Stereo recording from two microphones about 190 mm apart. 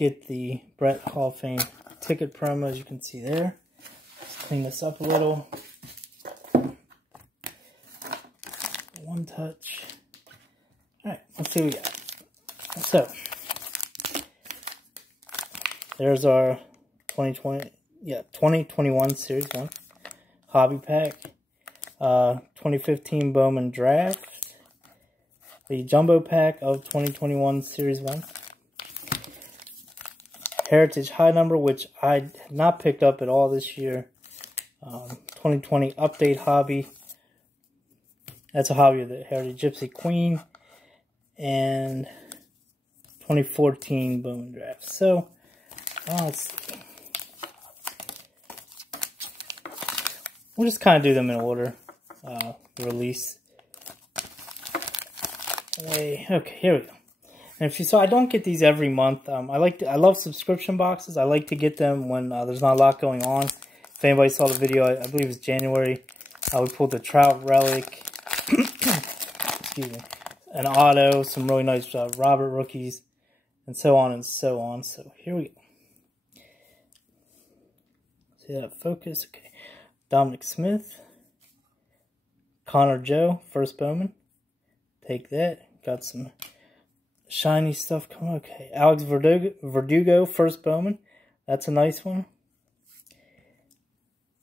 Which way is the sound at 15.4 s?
Centre (ahead or behind).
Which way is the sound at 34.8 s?
15° right (ahead or behind).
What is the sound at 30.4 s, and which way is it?
Crumpling, 10° left (ahead or behind).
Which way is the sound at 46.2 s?
35° left (ahead or behind).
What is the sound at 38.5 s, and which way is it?
Speech, centre (ahead or behind).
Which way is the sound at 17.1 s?
5° right (ahead or behind).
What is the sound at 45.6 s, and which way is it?
Crumpling, 40° left (ahead or behind).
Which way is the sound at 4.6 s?
30° right (ahead or behind).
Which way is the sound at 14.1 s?
40° right (ahead or behind).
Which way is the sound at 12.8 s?
10° right (ahead or behind).